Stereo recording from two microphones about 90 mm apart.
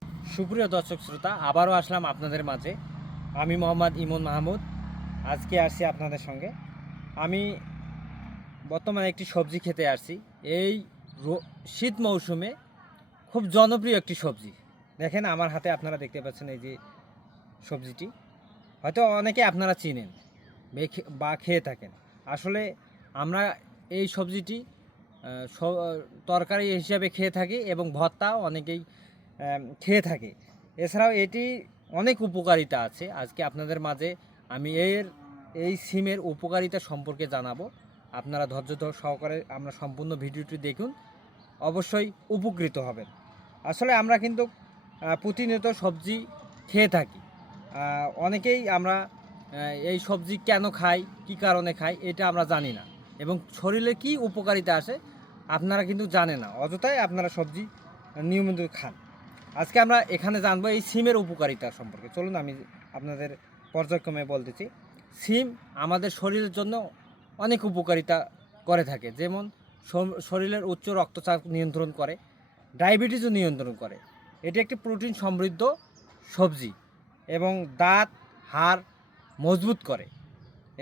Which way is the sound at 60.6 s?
55° right (ahead or behind).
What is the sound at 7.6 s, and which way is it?
Vehicle, 5° right (ahead or behind).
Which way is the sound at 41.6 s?
65° right (ahead or behind).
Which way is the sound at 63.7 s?
35° right (ahead or behind).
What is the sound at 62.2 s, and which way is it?
Speech, 35° right (ahead or behind).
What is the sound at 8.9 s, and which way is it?
Speech, 40° right (ahead or behind).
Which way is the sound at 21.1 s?
40° right (ahead or behind).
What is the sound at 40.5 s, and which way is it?
Speech, 50° right (ahead or behind).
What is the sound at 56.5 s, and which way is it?
Speech, 35° right (ahead or behind).